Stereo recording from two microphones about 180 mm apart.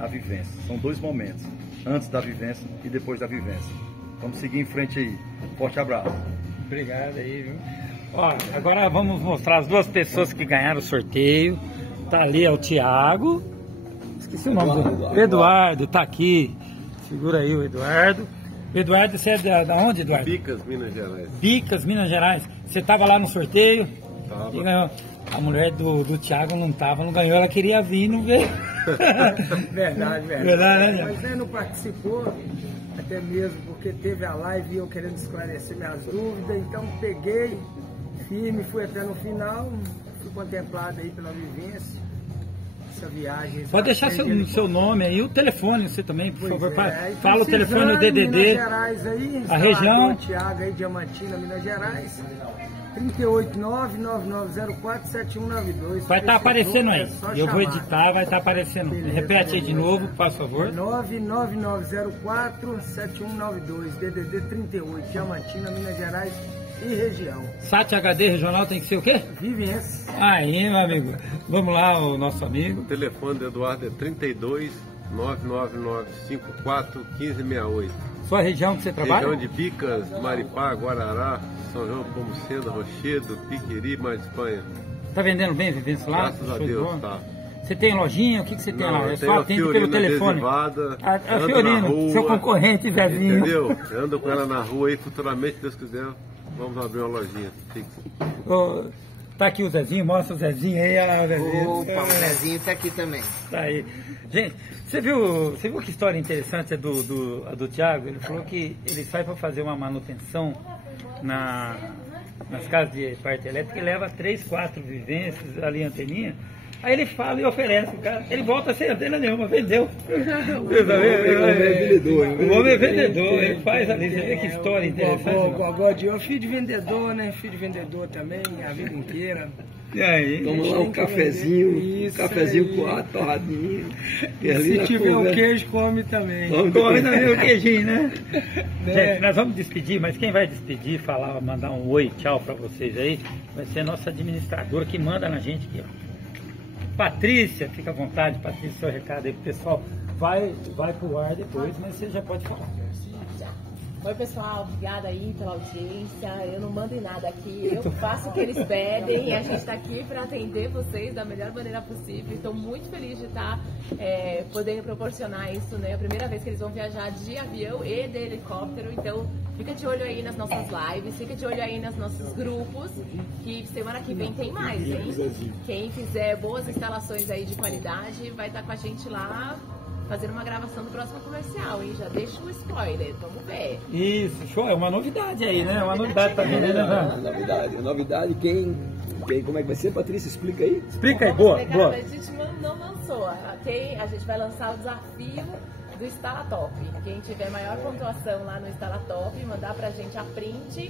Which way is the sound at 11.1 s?
60° right (ahead or behind).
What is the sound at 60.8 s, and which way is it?
Speech, 15° left (ahead or behind).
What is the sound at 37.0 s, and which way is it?
Speech, 15° left (ahead or behind).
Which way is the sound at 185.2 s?
35° left (ahead or behind).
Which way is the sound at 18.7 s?
35° left (ahead or behind).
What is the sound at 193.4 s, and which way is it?
A woman's voice, 10° right (ahead or behind).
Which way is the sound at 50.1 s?
15° left (ahead or behind).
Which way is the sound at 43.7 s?
50° left (ahead or behind).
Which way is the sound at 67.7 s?
45° left (ahead or behind).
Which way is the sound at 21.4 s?
45° left (ahead or behind).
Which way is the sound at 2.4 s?
10° right (ahead or behind).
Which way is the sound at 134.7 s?
90° right.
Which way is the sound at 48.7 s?
15° left (ahead or behind).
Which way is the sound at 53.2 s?
15° left (ahead or behind).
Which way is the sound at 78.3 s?
20° left (ahead or behind).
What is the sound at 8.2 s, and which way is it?
Speech, 35° left (ahead or behind).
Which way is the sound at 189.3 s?
15° right (ahead or behind).